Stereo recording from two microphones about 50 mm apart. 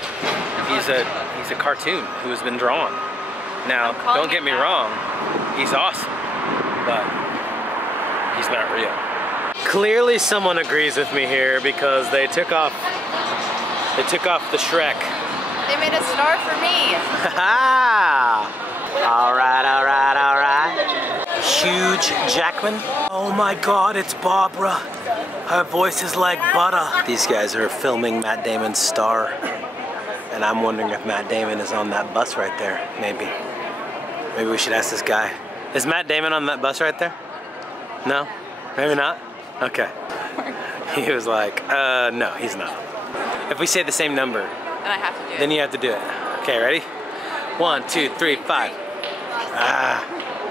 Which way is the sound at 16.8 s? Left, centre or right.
Centre.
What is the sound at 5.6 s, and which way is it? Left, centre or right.
Speech, right.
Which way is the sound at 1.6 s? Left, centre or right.
Centre.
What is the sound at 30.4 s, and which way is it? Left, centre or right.
Speech, centre.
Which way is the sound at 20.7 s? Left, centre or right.
Right.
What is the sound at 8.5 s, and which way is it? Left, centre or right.
Speech, centre.